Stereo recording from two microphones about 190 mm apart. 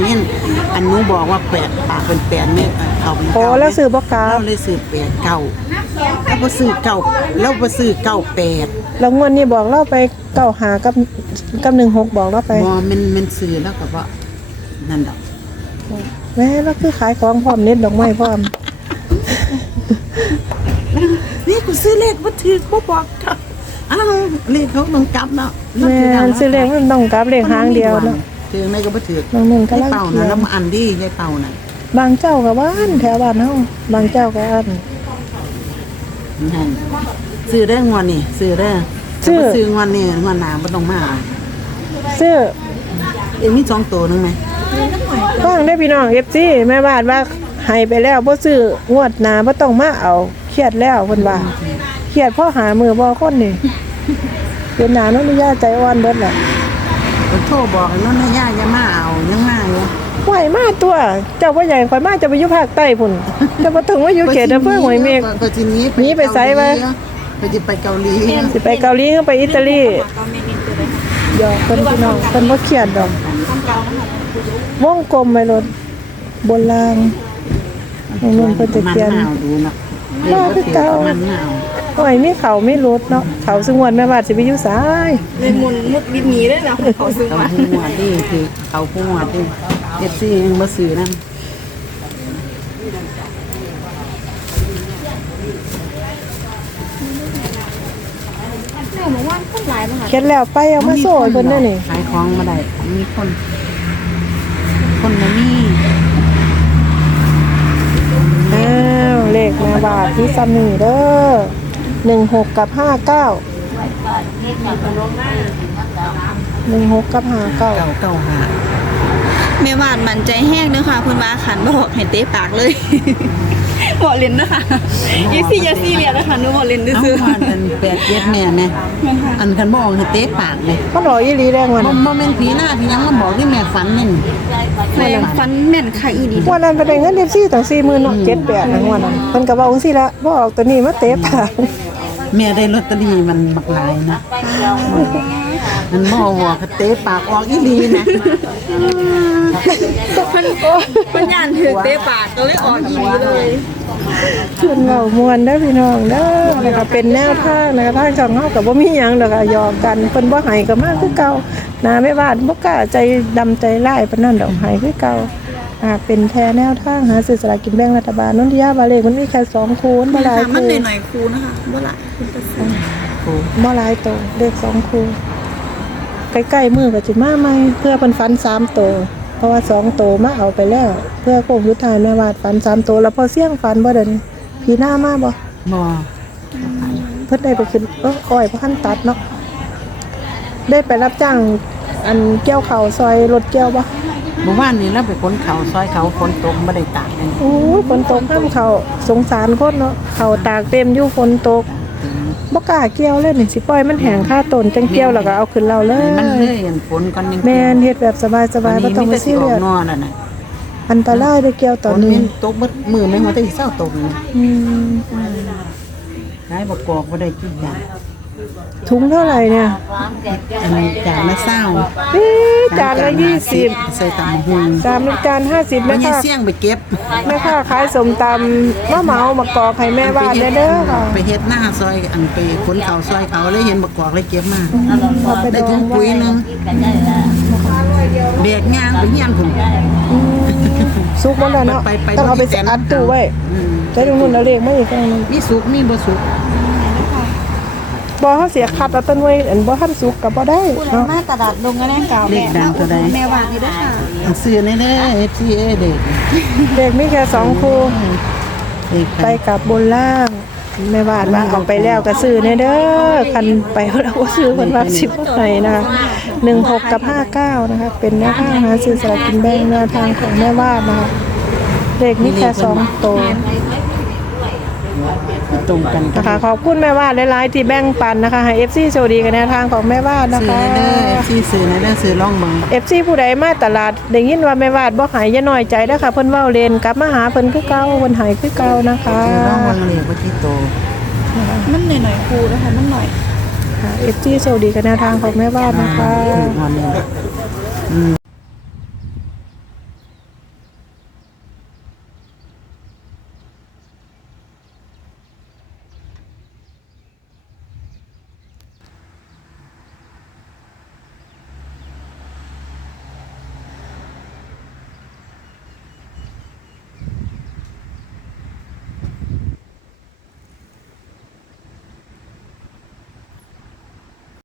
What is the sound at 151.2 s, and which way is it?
A woman's voice, 70° right (ahead or behind).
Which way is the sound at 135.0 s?
50° right (ahead or behind).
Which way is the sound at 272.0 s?
5° left (ahead or behind).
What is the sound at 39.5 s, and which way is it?
Speech, 10° left (ahead or behind).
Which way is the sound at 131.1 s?
20° right (ahead or behind).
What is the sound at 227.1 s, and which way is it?
Speech, 10° right (ahead or behind).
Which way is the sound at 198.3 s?
15° right (ahead or behind).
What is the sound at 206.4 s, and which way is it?
Speech, 5° left (ahead or behind).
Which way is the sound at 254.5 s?
40° left (ahead or behind).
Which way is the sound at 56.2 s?
70° left (ahead or behind).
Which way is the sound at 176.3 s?
15° right (ahead or behind).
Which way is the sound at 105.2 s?
70° left (ahead or behind).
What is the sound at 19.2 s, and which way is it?
Chuckle, 15° right (ahead or behind).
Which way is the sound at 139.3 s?
15° right (ahead or behind).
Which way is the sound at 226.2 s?
70° left (ahead or behind).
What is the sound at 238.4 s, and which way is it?
Speech, 70° left (ahead or behind).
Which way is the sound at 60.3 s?
10° right (ahead or behind).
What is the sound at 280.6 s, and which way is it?
Speech, 10° right (ahead or behind).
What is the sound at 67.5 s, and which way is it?
Speech, 20° left (ahead or behind).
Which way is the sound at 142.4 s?
35° left (ahead or behind).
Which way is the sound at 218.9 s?
15° right (ahead or behind).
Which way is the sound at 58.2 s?
15° left (ahead or behind).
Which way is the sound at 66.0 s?
20° right (ahead or behind).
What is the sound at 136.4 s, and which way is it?
Speech, 15° right (ahead or behind).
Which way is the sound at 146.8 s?
20° right (ahead or behind).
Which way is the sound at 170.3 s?
65° right (ahead or behind).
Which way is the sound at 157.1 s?
25° right (ahead or behind).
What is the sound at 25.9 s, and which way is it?
Speech, 15° right (ahead or behind).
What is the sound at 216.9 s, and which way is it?
A woman's voice, 10° left (ahead or behind).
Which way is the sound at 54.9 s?
20° right (ahead or behind).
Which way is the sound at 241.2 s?
15° right (ahead or behind).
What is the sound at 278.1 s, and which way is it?
Speech, centre (ahead or behind).